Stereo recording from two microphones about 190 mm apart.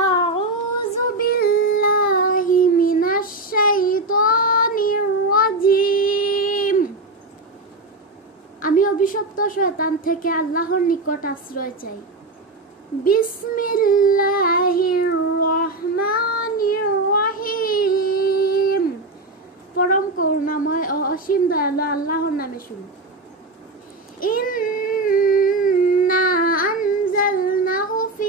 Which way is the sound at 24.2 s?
50° left (ahead or behind).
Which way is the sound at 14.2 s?
50° left (ahead or behind).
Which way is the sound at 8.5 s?
45° left (ahead or behind).